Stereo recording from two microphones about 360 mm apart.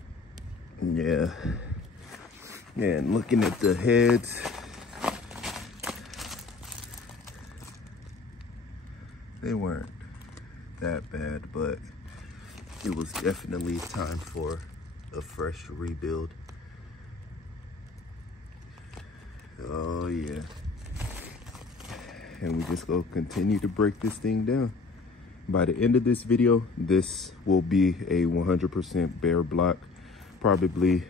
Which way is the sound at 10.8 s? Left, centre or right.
Left.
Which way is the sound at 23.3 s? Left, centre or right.
Centre.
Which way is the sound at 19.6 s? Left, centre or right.
Left.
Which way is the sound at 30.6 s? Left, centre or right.
Centre.